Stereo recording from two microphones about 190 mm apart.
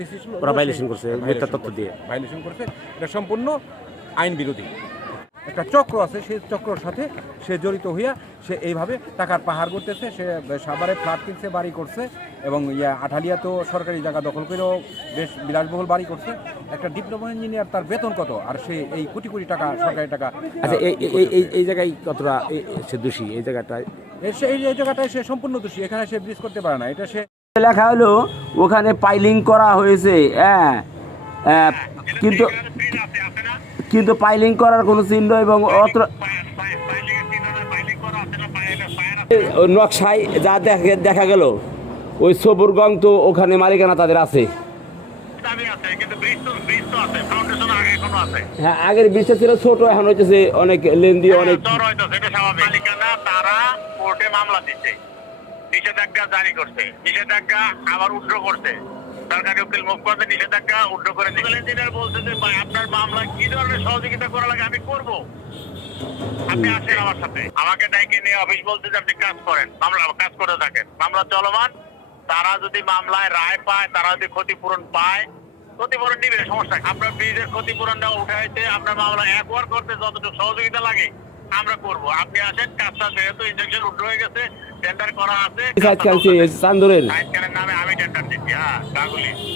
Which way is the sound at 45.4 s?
60° left (ahead or behind).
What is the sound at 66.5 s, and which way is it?
Speech, 65° left (ahead or behind).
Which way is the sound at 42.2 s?
35° left (ahead or behind).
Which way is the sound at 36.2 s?
45° left (ahead or behind).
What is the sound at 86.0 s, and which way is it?
Speech, 30° left (ahead or behind).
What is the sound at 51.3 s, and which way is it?
A man's voice, 70° left (ahead or behind).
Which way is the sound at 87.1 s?
65° left (ahead or behind).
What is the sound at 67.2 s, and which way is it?
A man's voice, 70° left (ahead or behind).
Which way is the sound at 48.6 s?
45° left (ahead or behind).